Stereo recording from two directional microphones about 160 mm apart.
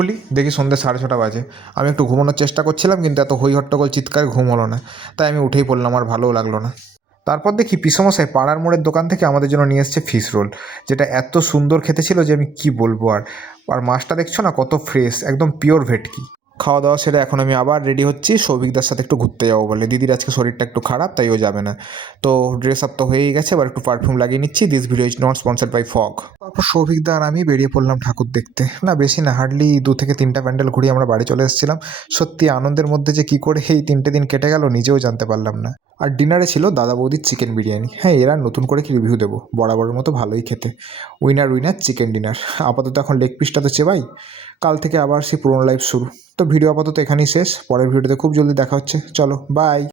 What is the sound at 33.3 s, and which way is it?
Speech, 30° right (ahead or behind).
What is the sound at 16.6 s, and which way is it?
Speech, 30° right (ahead or behind).